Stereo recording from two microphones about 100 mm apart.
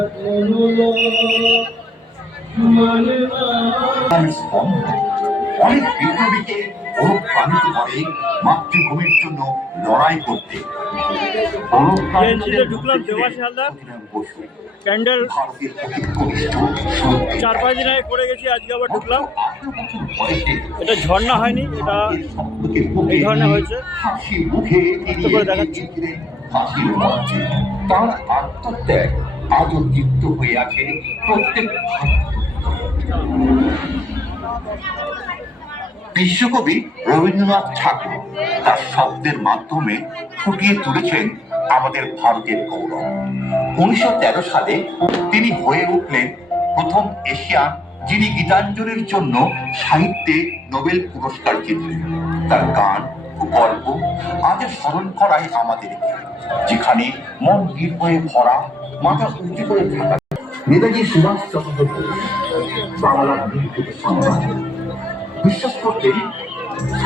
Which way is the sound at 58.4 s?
10° left (ahead or behind).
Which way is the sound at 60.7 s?
5° left (ahead or behind).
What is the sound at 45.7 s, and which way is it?
A man's voice, 5° left (ahead or behind).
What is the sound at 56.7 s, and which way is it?
Speech, 20° left (ahead or behind).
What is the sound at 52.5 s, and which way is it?
Speech, 20° left (ahead or behind).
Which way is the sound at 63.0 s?
5° left (ahead or behind).